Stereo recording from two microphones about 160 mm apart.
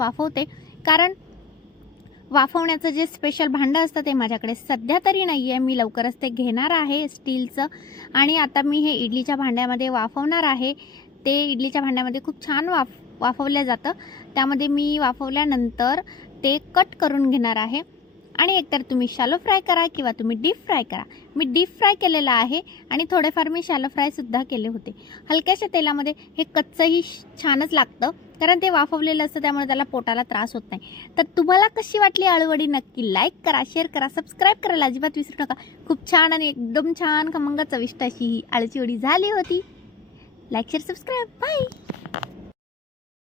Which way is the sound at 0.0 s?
25° left (ahead or behind).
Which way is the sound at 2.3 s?
25° left (ahead or behind).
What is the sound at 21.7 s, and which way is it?
A woman's voice, 25° left (ahead or behind).